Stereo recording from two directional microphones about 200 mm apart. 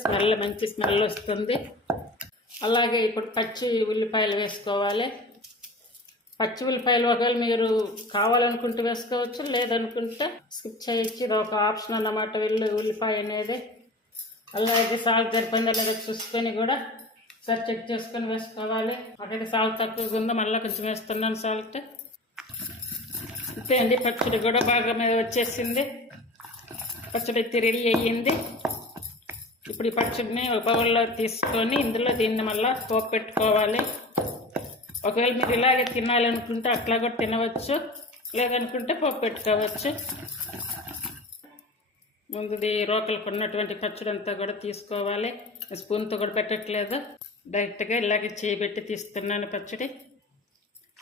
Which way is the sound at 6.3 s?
20° left (ahead or behind).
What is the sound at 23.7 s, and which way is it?
Speech, 35° left (ahead or behind).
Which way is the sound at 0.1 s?
30° left (ahead or behind).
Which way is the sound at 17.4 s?
25° left (ahead or behind).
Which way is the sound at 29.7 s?
30° left (ahead or behind).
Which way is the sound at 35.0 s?
35° left (ahead or behind).